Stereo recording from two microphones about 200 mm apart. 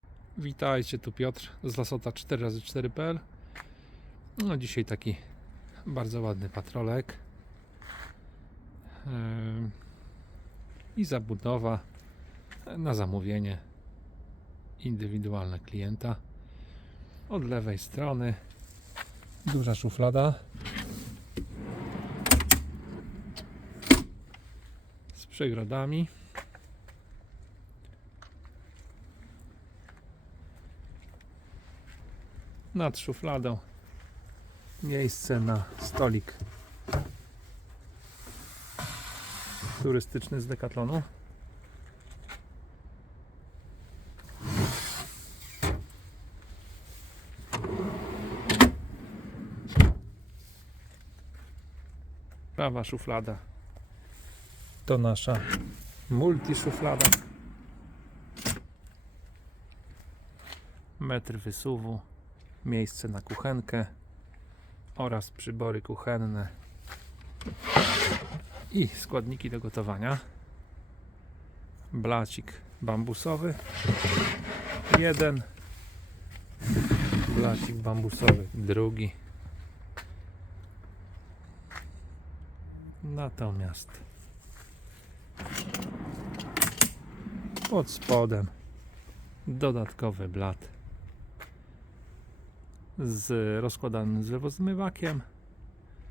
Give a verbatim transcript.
Witajcie, tu Piotr z Lasota cztery razy cztery kropka p l. No dzisiaj taki bardzo ładny patrolek yy, i zabudowa na zamówienie indywidualne klienta. Od lewej strony duża szuflada z przegrodami. Nad szufladą miejsce na stolik turystyczny z Decathlonu. Prawa szuflada to nasza multi szuflada. Metr wysuwu, miejsce na kuchenkę oraz przybory kuchenne i składniki do gotowania. Blacik bambusowy jeden, blacik bambusowy drugi. Natomiast pod spodem dodatkowy blat z rozkładanym zlewozmywakiem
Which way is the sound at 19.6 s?
30° right (ahead or behind).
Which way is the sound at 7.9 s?
20° right (ahead or behind).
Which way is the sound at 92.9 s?
5° right (ahead or behind).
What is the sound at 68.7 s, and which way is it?
Speech, 15° right (ahead or behind).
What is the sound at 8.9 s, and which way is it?
Speech, 5° right (ahead or behind).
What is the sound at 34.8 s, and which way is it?
Speech, 15° right (ahead or behind).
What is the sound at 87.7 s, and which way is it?
Speech, 20° right (ahead or behind).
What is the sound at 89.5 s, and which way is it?
Speech, 5° right (ahead or behind).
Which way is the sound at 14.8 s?
5° right (ahead or behind).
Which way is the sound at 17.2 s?
5° right (ahead or behind).